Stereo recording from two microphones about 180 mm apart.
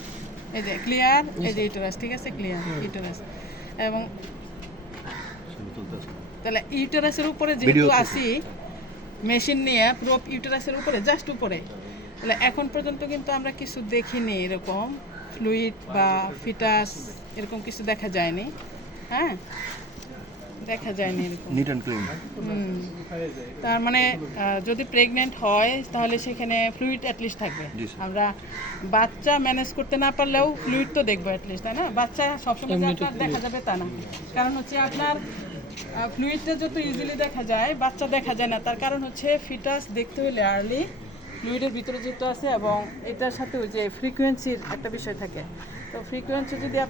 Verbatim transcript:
এই যে ক্লিয়ার, এই যে ইউটেরাস, ঠিক আছে, ক্লিয়ার ইউটেরাস। এবং তাহলে ইউটেরাসের উপরে যেহেতু আসি মেশিন নিয়ে পুরো ইউটেরাসের উপরে জাস্ট উপরে, তাহলে এখন পর্যন্ত কিন্তু আমরা কিছু দেখিনি এরকম ফ্লুইড বা ফিটাস এরকম কিছু দেখা যায়নি। হ্যাঁ, দেখা যায়নি এরকম নিট অ্যান্ড ক্লিন। হুম, তার মানে যদি প্রেগনেন্ট হয় তাহলে সেখানে ফ্লুইড অ্যাটলিস্ট থাকবে। আমরা বাচ্চা ম্যানেজ করতে না পারলেও ফ্লুইড তো দেখবো অ্যাটলিস্ট, তাই না? বাচ্চা সবসময় আপনার দেখা যাবে তা না, কারণ হচ্ছে আপনার ফ্লুইডটা যত ইজিলি দেখা যায় বাচ্চা দেখা যায় না। তার কারণ হচ্ছে ফিটাস দেখতে হলে আর্লি ফ্লুইডের ভিতরে যেহেতু আছে এবং এটার সাথে ওই যে ফ্রিকোয়েন্সির একটা বিষয় থাকে, তো ফ্রিকোয়েন্সি যদি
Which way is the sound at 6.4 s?
60° left (ahead or behind).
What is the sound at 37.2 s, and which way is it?
Speech, 45° left (ahead or behind).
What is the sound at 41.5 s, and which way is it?
Speech, 30° left (ahead or behind).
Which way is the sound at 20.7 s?
50° left (ahead or behind).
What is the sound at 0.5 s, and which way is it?
A woman's voice, 60° left (ahead or behind).